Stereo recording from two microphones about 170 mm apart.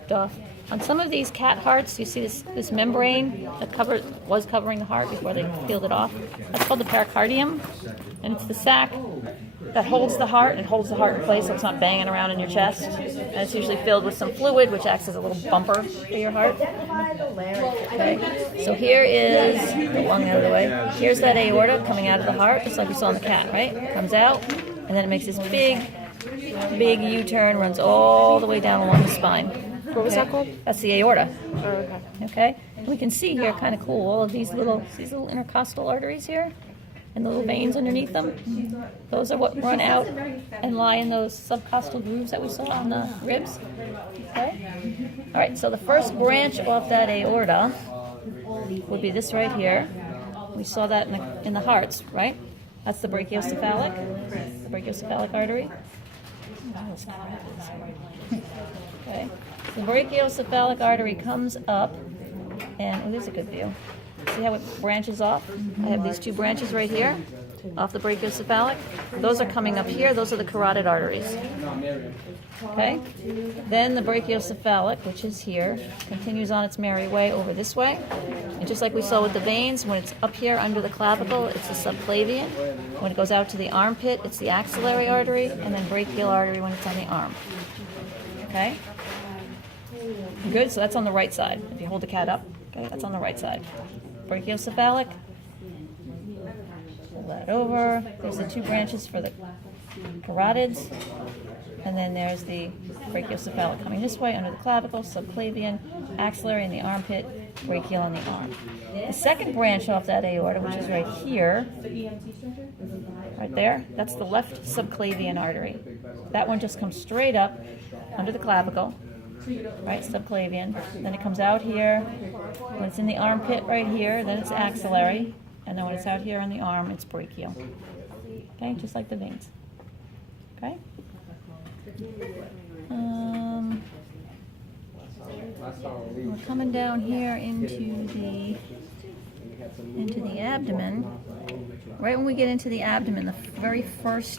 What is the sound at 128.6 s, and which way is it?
A woman's voice, 40° right (ahead or behind).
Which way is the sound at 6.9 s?
30° right (ahead or behind).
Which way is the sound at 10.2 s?
35° right (ahead or behind).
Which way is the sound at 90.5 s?
40° right (ahead or behind).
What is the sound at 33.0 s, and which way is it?
A woman's voice, 50° right (ahead or behind).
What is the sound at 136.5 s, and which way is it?
A woman's voice, 40° right (ahead or behind).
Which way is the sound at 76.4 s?
40° right (ahead or behind).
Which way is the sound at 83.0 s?
35° right (ahead or behind).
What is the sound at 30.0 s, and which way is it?
A woman's voice, 30° left (ahead or behind).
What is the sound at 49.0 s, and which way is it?
A woman's voice, 45° right (ahead or behind).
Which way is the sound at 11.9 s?
30° right (ahead or behind).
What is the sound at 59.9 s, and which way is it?
A woman's voice, 40° right (ahead or behind).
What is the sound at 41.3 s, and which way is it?
A woman's voice, 40° right (ahead or behind).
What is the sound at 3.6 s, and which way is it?
A woman's voice, 25° right (ahead or behind).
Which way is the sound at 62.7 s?
45° right (ahead or behind).